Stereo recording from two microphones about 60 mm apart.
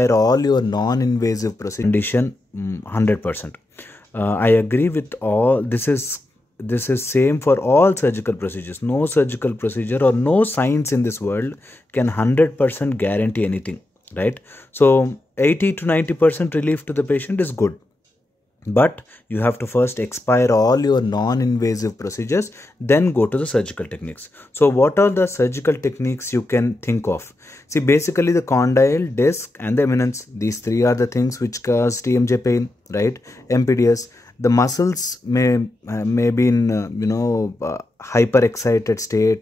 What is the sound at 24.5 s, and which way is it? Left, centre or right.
Speech, left.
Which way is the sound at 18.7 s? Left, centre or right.
Left.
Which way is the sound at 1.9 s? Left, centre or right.
Left.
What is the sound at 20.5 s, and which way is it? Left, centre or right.
Speech, left.